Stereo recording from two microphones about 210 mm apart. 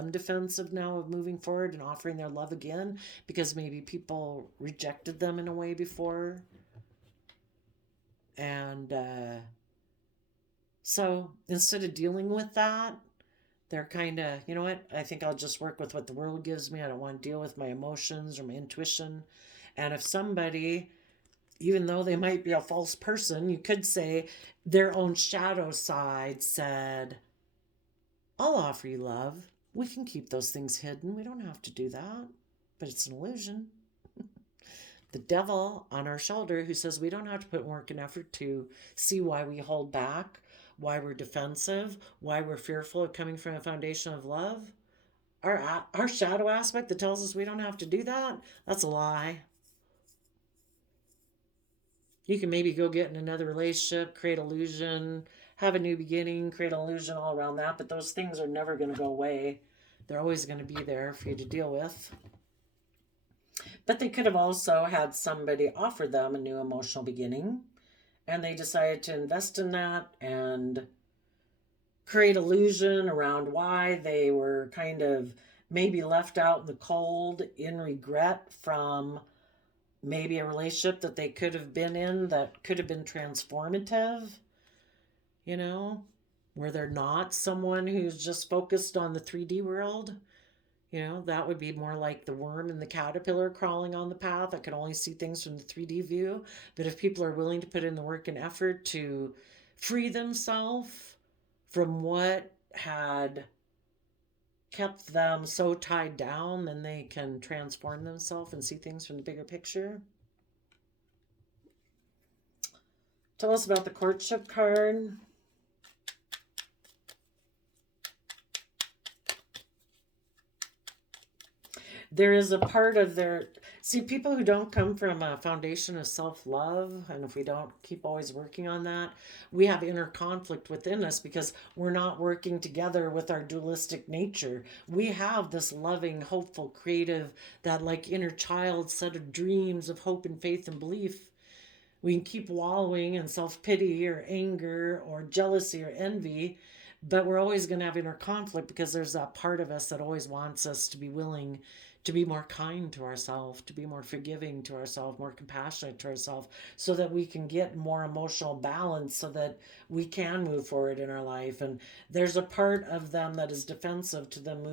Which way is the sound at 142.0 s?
45° right (ahead or behind).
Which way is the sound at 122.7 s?
40° right (ahead or behind).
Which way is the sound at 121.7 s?
40° right (ahead or behind).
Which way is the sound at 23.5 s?
40° right (ahead or behind).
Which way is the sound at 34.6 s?
40° right (ahead or behind).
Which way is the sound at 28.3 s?
45° right (ahead or behind).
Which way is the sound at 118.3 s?
20° right (ahead or behind).